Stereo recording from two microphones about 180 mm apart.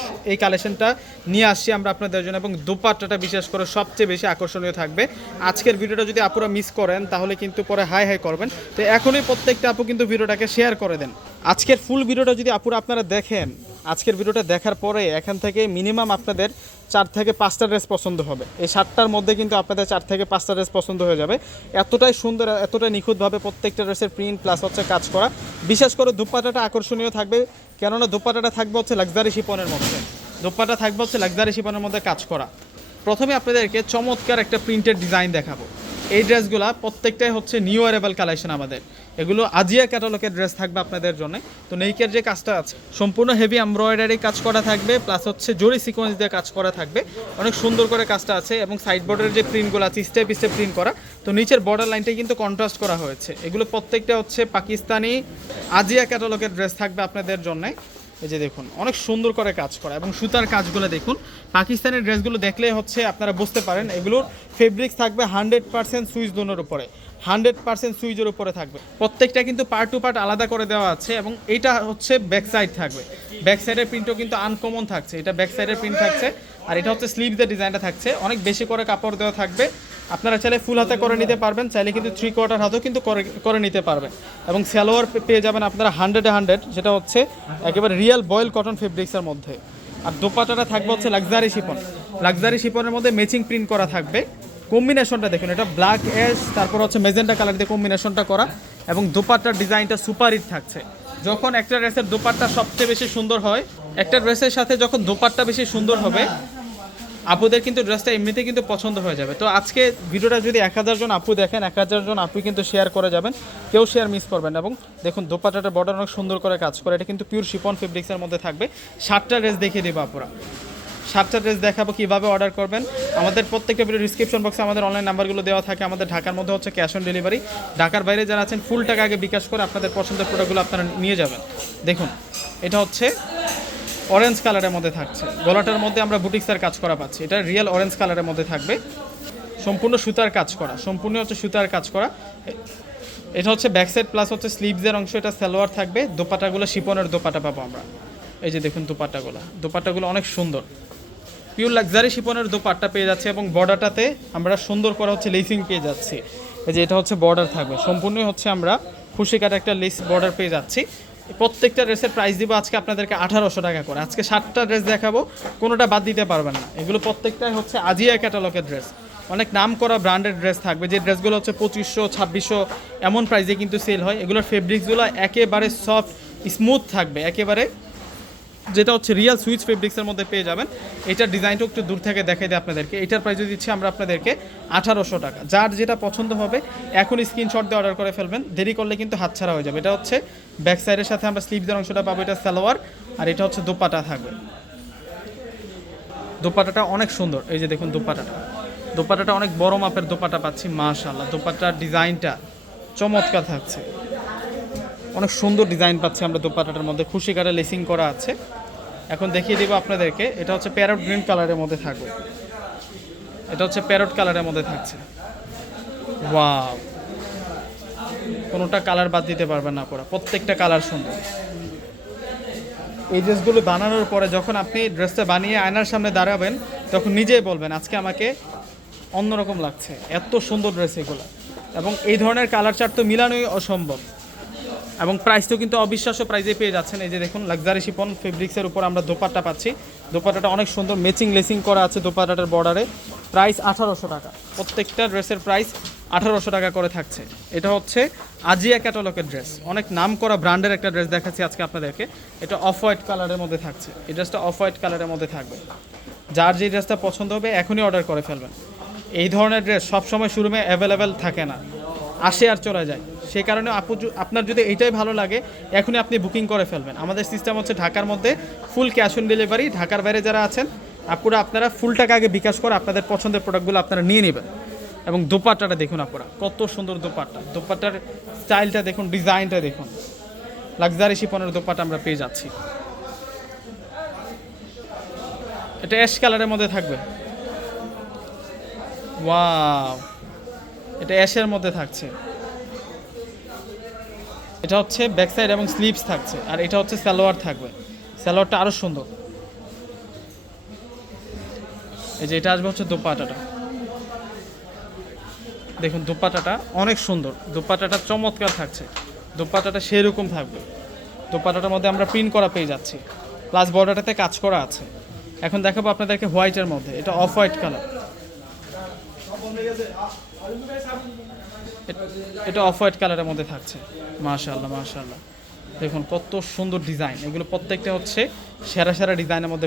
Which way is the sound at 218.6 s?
Centre (ahead or behind).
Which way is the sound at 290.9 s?
Centre (ahead or behind).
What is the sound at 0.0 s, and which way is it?
Speech, centre (ahead or behind).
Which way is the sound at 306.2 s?
5° left (ahead or behind).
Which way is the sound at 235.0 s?
10° left (ahead or behind).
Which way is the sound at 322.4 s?
5° left (ahead or behind).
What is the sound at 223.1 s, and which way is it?
Speech, 20° left (ahead or behind).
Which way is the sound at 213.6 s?
Centre (ahead or behind).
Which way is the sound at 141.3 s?
5° left (ahead or behind).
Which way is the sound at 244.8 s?
Centre (ahead or behind).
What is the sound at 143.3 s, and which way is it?
A man's voice, centre (ahead or behind).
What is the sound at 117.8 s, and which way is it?
Speech, centre (ahead or behind).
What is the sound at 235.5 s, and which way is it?
A man's voice, 10° left (ahead or behind).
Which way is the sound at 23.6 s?
15° left (ahead or behind).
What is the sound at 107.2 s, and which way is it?
A man's voice, centre (ahead or behind).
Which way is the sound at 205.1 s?
20° left (ahead or behind).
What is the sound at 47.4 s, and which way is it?
Speech, centre (ahead or behind).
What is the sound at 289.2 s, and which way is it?
Speech, centre (ahead or behind).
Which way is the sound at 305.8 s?
5° left (ahead or behind).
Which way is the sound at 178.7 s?
10° right (ahead or behind).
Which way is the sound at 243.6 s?
15° left (ahead or behind).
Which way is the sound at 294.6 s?
Centre (ahead or behind).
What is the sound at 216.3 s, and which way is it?
A man's voice, 10° left (ahead or behind).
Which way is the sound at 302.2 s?
5° left (ahead or behind).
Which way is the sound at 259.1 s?
Centre (ahead or behind).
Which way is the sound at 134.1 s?
Centre (ahead or behind).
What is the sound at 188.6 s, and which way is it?
A man's voice, centre (ahead or behind).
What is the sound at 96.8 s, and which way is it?
A man's voice, 30° left (ahead or behind).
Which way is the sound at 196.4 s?
10° left (ahead or behind).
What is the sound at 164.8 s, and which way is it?
Speech, 5° left (ahead or behind).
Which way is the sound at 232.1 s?
5° left (ahead or behind).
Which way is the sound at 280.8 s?
5° left (ahead or behind).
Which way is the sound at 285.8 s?
5° left (ahead or behind).